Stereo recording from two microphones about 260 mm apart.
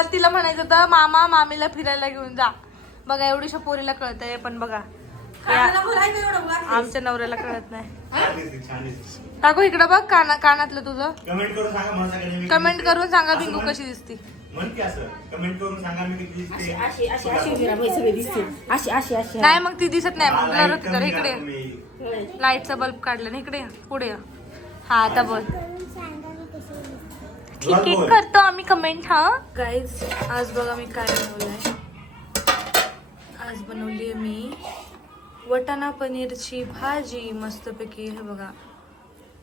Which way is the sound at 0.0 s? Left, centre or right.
Centre.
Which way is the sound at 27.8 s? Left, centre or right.
Centre.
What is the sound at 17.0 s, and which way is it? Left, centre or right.
A woman's voice, left.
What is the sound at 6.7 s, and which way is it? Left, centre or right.
A woman's voice, centre.